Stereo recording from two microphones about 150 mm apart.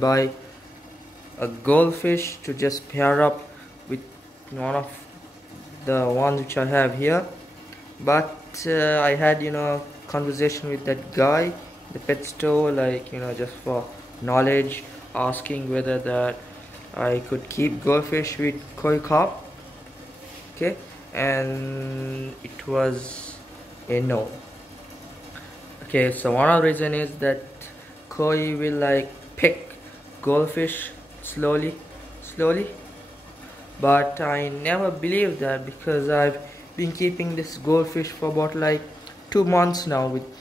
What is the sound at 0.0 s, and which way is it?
Speech, 25° left (ahead or behind).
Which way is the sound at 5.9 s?
15° left (ahead or behind).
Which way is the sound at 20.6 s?
15° left (ahead or behind).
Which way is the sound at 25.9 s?
10° left (ahead or behind).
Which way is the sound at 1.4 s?
10° left (ahead or behind).